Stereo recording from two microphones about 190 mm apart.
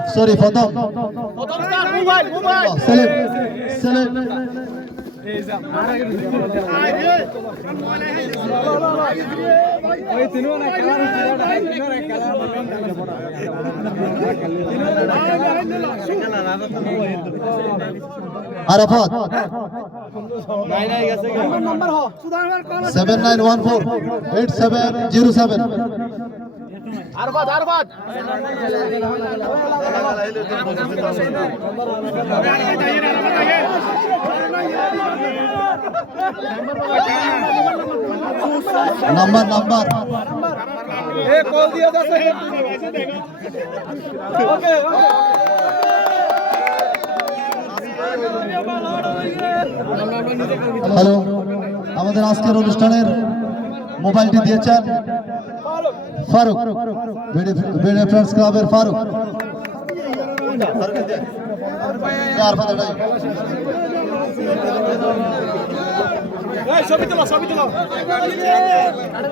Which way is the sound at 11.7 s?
55° left (ahead or behind).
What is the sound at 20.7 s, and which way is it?
A man's voice, 40° right (ahead or behind).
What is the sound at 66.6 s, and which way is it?
Speech, 35° right (ahead or behind).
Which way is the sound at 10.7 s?
60° right (ahead or behind).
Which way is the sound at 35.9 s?
Centre (ahead or behind).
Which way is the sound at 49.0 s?
10° right (ahead or behind).